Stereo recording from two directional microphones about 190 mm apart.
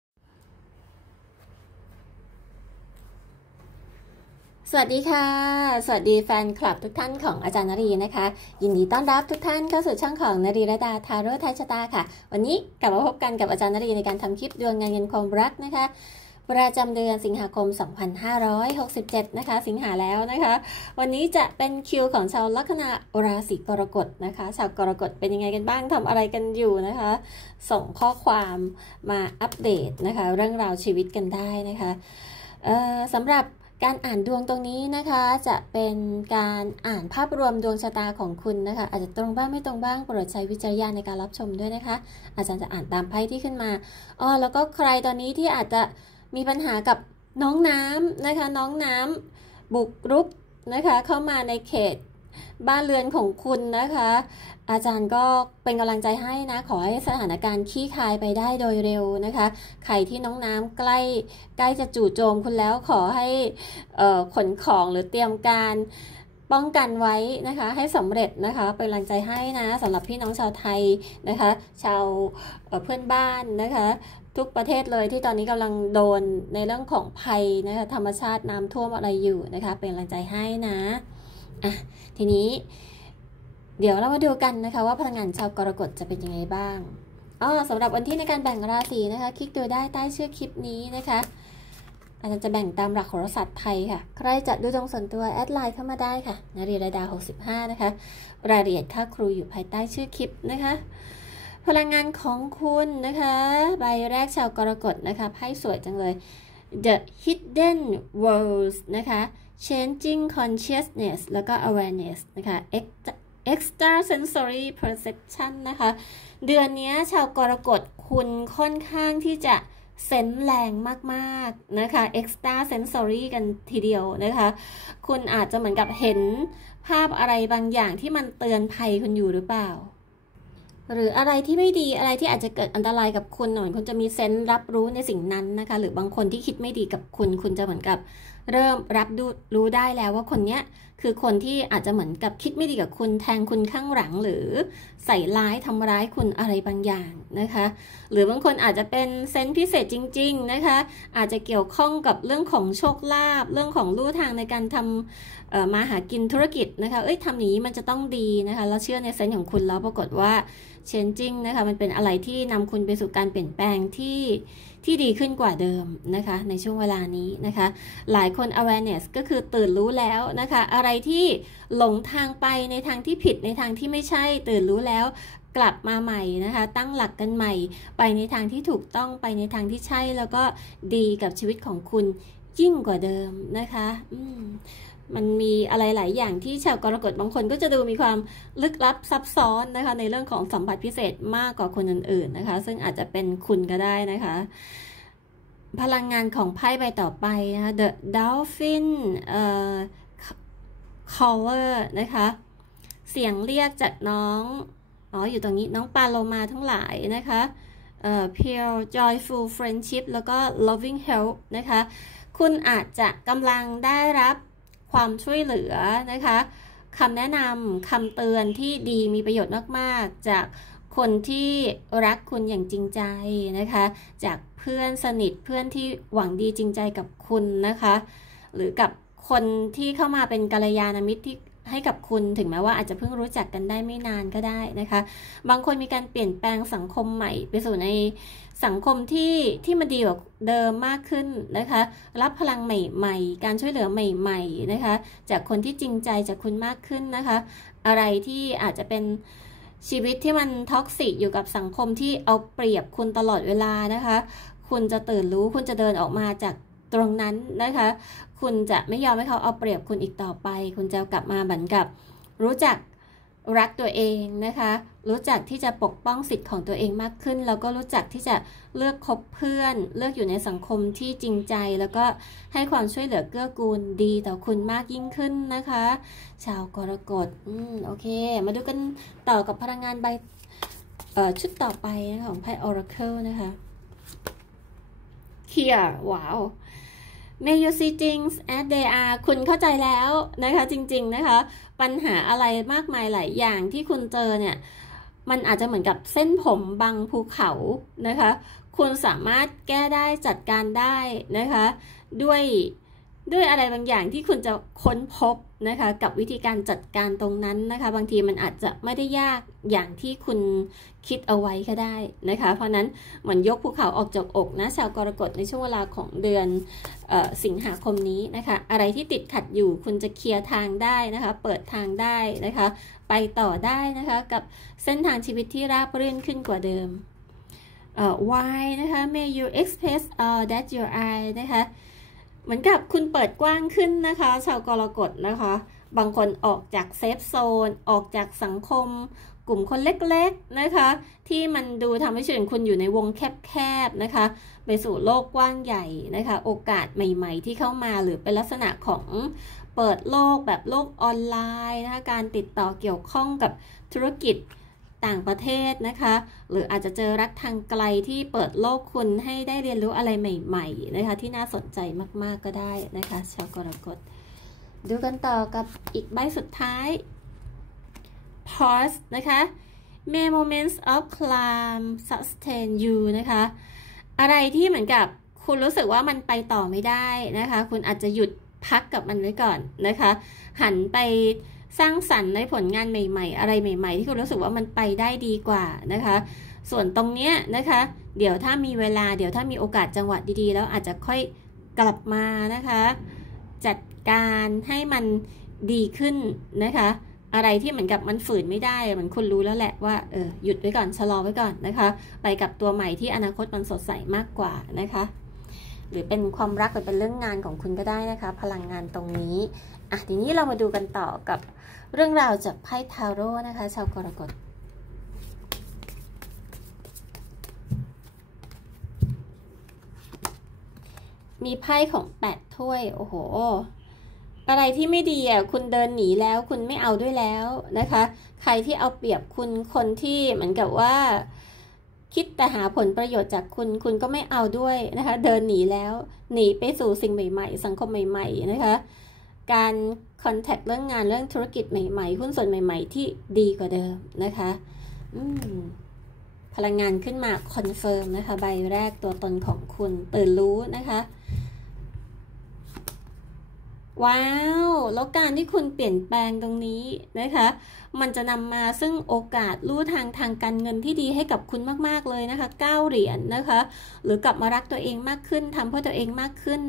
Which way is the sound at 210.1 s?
40° left (ahead or behind).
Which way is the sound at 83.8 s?
30° left (ahead or behind).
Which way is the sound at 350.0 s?
35° left (ahead or behind).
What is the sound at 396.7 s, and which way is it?
A woman's voice, 35° left (ahead or behind).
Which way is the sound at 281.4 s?
30° left (ahead or behind).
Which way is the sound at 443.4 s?
25° left (ahead or behind).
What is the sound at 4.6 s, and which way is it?
A woman's voice, 25° left (ahead or behind).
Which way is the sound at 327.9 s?
40° left (ahead or behind).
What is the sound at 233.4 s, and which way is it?
A woman's voice, 35° left (ahead or behind).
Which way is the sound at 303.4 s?
35° left (ahead or behind).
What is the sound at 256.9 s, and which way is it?
A woman's voice, 35° left (ahead or behind).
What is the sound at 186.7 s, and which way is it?
A woman's voice, 35° left (ahead or behind).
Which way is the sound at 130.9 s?
25° left (ahead or behind).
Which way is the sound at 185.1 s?
30° left (ahead or behind).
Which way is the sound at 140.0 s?
35° left (ahead or behind).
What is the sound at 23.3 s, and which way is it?
A woman's voice, 25° left (ahead or behind).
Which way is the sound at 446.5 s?
30° left (ahead or behind).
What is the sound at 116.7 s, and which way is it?
Speech, 35° left (ahead or behind).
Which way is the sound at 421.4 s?
25° left (ahead or behind).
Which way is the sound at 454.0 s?
30° left (ahead or behind).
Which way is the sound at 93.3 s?
25° left (ahead or behind).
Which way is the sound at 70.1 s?
30° left (ahead or behind).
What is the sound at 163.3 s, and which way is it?
A woman's voice, 40° left (ahead or behind).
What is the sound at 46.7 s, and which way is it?
Speech, 25° left (ahead or behind).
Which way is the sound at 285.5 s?
35° left (ahead or behind).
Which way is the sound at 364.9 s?
20° left (ahead or behind).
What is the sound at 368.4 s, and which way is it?
A woman's voice, 40° left (ahead or behind).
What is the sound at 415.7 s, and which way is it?
Finger snapping, 15° right (ahead or behind).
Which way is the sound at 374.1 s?
40° left (ahead or behind).